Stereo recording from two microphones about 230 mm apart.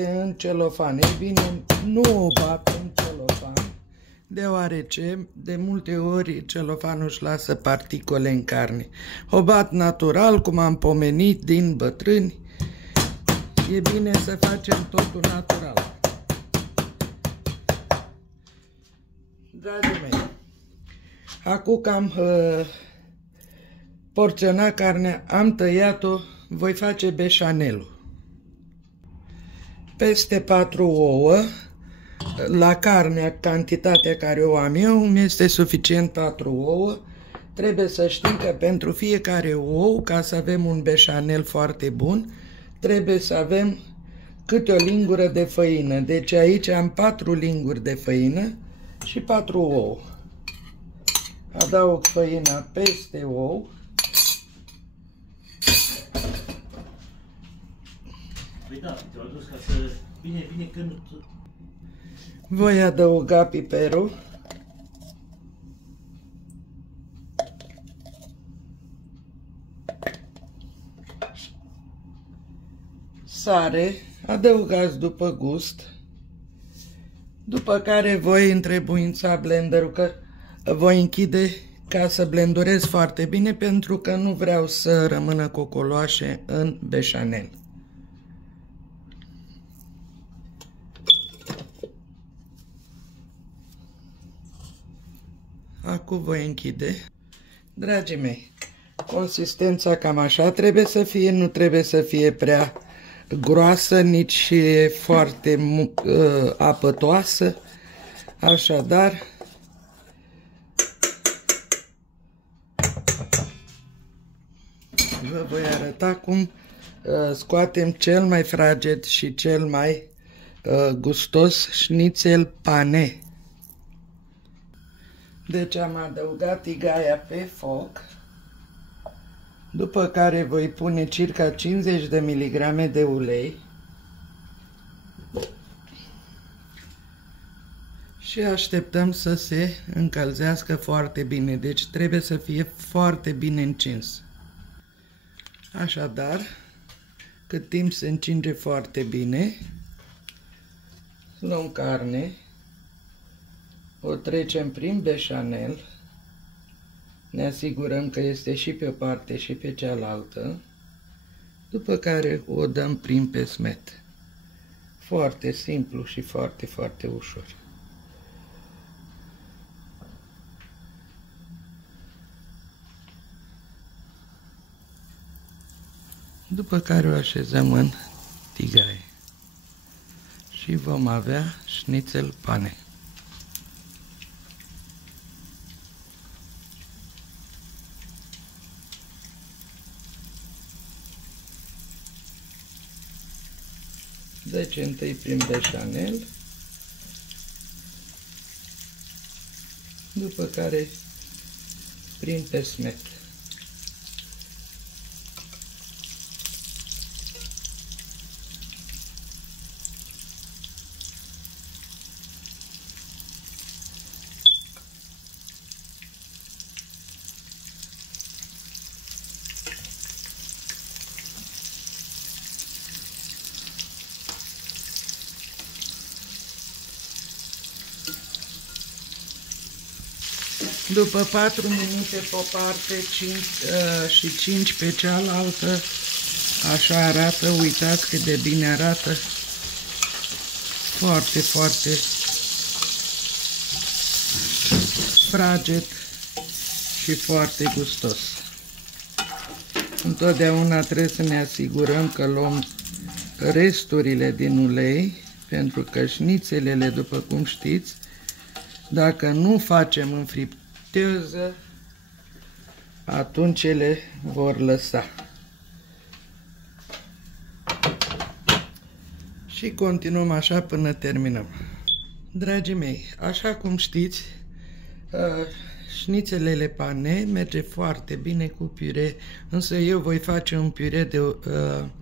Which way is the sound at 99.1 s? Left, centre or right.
Right.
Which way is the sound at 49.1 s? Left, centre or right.
Right.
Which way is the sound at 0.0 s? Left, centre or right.
Right.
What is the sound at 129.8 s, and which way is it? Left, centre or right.
Speech, right.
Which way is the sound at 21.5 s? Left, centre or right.
Right.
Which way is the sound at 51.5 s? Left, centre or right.
Right.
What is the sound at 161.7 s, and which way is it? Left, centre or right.
Speech, right.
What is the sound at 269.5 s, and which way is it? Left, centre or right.
Speech, right.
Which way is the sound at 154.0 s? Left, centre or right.
Right.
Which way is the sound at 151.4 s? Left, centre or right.
Right.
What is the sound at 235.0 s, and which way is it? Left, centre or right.
Speech, right.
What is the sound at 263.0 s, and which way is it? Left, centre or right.
Speech, right.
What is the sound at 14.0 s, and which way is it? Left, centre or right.
Speech, right.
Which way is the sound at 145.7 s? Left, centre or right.
Right.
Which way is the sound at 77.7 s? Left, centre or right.
Right.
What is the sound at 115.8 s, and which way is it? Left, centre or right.
Speech, right.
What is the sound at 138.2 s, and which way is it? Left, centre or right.
Speech, right.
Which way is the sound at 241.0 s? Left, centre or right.
Right.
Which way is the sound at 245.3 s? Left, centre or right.
Right.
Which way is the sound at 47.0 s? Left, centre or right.
Right.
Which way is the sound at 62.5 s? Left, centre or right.
Right.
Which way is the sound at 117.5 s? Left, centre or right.
Right.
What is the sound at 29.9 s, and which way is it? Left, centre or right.
Speech, right.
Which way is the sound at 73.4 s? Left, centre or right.
Right.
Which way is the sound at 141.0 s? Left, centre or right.
Right.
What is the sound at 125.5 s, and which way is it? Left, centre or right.
Speech, right.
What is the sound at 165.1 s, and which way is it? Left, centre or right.
Speech, right.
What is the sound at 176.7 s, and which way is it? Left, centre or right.
Speech, right.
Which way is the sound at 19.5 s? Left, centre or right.
Right.